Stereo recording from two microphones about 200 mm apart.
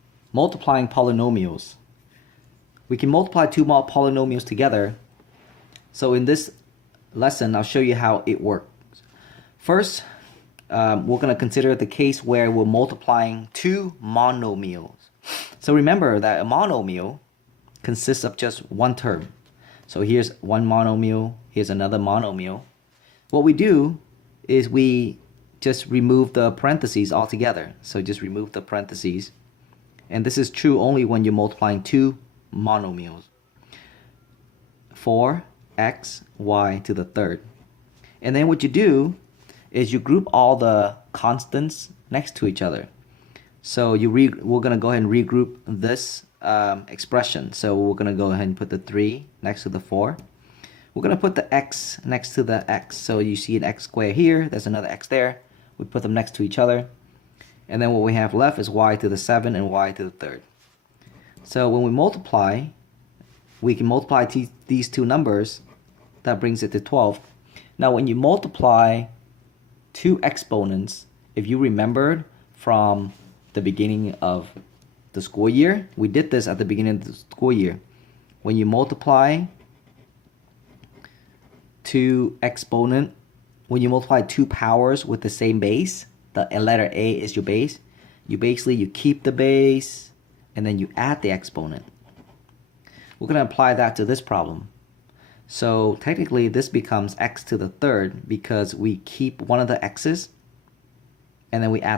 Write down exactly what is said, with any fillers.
Multiplying polynomials. We can multiply two polynomials together. So in this lesson, I'll show you how it works. First, um, we're going to consider the case where we're multiplying two monomials. So remember that a monomial consists of just one term. So here's one monomial, here's another monomial. What we do is we just remove the parentheses altogether. So just remove the parentheses. And this is true only when you're multiplying two monomials. four x, y to the third. And then what you do is you group all the constants next to each other. So you re we're going to go ahead and regroup this um, expression. So we're going to go ahead and put the three next to the four. We're going to put the x next to the x. So you see an x squared here, there's another x there. We put them next to each other. And then what we have left is y to the seven and y to the third. So when we multiply, we can multiply these two numbers. That brings it to twelve. Now when you multiply two exponents, if you remembered from the beginning of the school year, we did this at the beginning of the school year. When you multiply two exponent, when you multiply two powers with the same base, the letter A is your base, you basically you keep the base and then you add the exponent. We're going to apply that to this problem. So technically this becomes x to the third because we keep one of the x's and then we add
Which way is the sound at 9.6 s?
45° left (ahead or behind).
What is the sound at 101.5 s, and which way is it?
Speech, 45° left (ahead or behind).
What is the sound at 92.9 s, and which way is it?
Speech, 40° left (ahead or behind).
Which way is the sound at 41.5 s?
35° left (ahead or behind).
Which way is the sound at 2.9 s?
40° left (ahead or behind).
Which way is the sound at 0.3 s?
25° left (ahead or behind).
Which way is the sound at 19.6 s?
40° left (ahead or behind).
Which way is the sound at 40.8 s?
35° left (ahead or behind).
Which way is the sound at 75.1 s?
40° left (ahead or behind).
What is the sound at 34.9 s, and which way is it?
Speech, 45° left (ahead or behind).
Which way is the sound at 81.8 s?
45° left (ahead or behind).